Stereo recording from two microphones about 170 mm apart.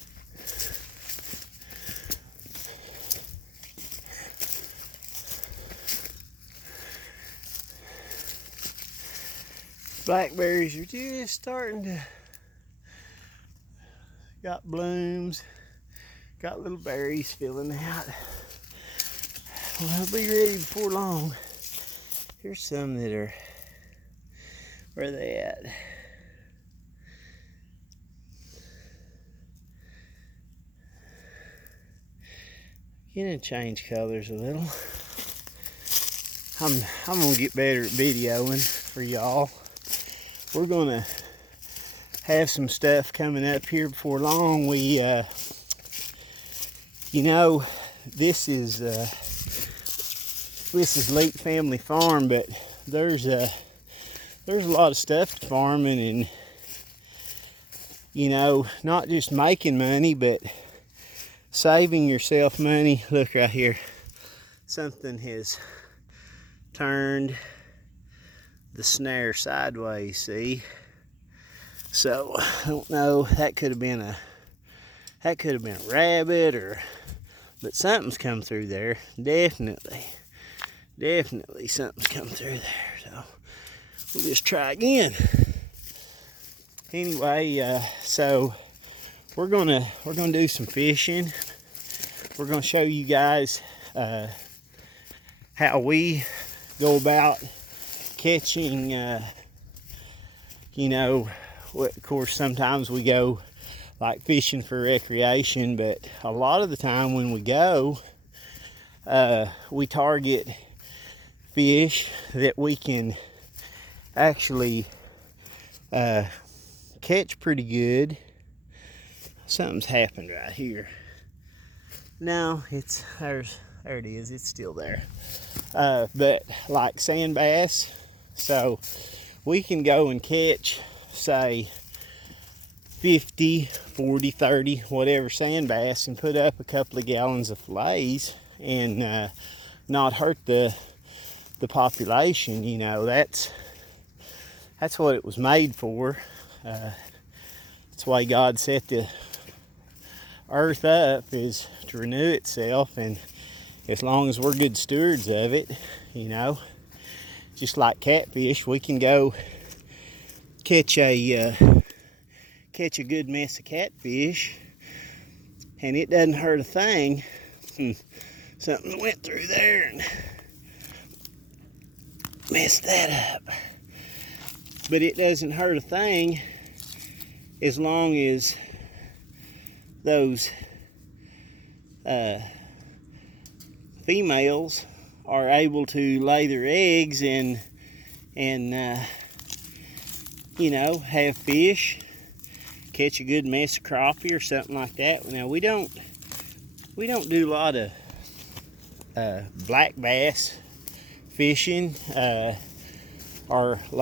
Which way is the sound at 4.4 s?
50° left (ahead or behind).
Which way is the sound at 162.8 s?
50° right (ahead or behind).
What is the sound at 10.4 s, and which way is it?
Speech, 20° left (ahead or behind).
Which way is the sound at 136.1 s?
30° right (ahead or behind).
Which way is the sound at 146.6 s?
30° right (ahead or behind).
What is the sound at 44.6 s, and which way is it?
Speech, 30° right (ahead or behind).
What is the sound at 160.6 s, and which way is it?
Speech, 40° right (ahead or behind).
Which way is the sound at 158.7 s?
30° right (ahead or behind).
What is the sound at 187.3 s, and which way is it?
Speech, 60° right (ahead or behind).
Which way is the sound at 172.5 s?
45° right (ahead or behind).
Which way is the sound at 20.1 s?
20° right (ahead or behind).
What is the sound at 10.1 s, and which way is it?
Speech, 5° left (ahead or behind).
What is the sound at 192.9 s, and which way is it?
Speech, 40° right (ahead or behind).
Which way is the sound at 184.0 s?
45° right (ahead or behind).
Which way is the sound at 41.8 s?
20° right (ahead or behind).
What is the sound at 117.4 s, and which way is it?
Speech, 35° right (ahead or behind).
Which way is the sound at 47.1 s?
30° right (ahead or behind).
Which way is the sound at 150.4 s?
20° right (ahead or behind).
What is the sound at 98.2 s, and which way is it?
Speech, 30° right (ahead or behind).